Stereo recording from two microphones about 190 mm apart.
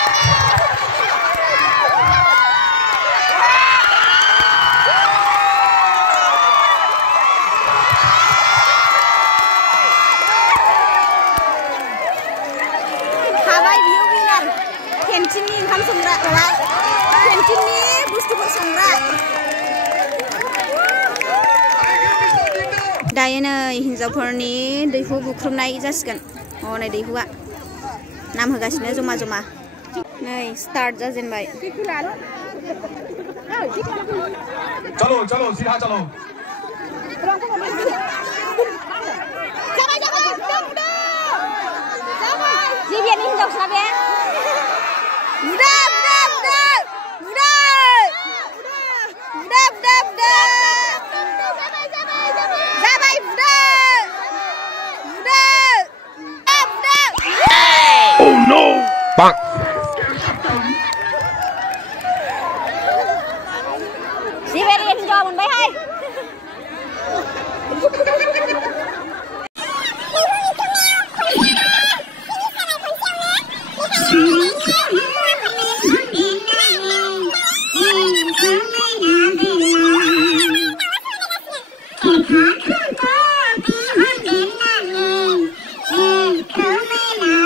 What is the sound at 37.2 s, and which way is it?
Chatter, 45° right (ahead or behind).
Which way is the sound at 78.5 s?
35° left (ahead or behind).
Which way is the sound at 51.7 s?
20° left (ahead or behind).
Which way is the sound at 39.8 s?
30° left (ahead or behind).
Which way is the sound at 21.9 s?
50° left (ahead or behind).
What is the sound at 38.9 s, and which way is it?
Chatter, 15° left (ahead or behind).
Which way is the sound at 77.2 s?
40° left (ahead or behind).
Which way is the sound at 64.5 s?
5° left (ahead or behind).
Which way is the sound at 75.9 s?
25° left (ahead or behind).